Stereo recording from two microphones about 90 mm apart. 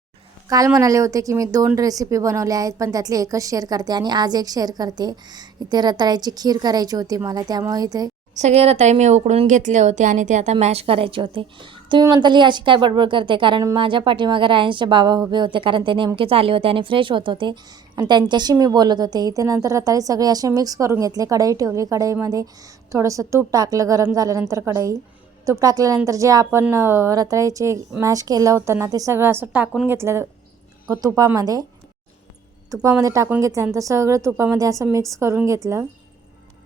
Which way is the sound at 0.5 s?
40° right (ahead or behind).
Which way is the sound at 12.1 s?
60° right (ahead or behind).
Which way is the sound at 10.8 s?
90° right.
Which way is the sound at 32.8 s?
35° right (ahead or behind).